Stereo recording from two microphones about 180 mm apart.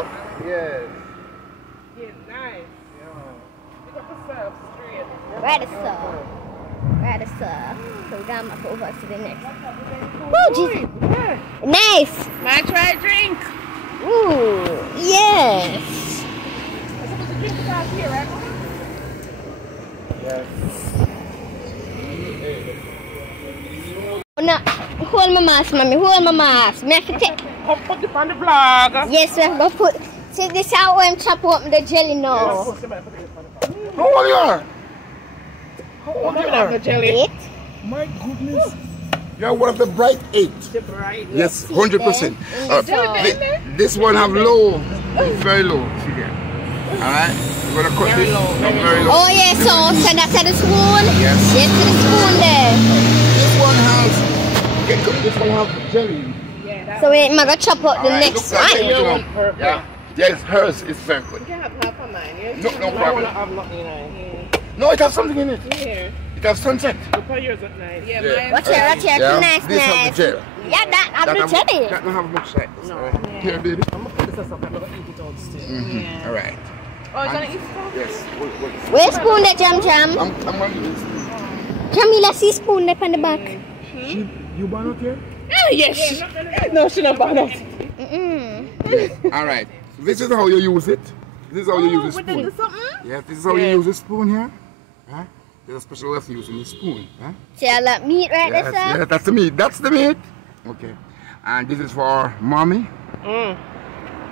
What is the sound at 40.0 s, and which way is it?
Speech, 35° right (ahead or behind).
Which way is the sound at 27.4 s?
25° right (ahead or behind).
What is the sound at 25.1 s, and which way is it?
Speech, 40° left (ahead or behind).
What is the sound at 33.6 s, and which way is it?
Speech, 10° right (ahead or behind).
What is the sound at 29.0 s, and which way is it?
A woman's voice, 35° right (ahead or behind).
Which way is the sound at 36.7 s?
60° right (ahead or behind).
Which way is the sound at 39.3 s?
10° right (ahead or behind).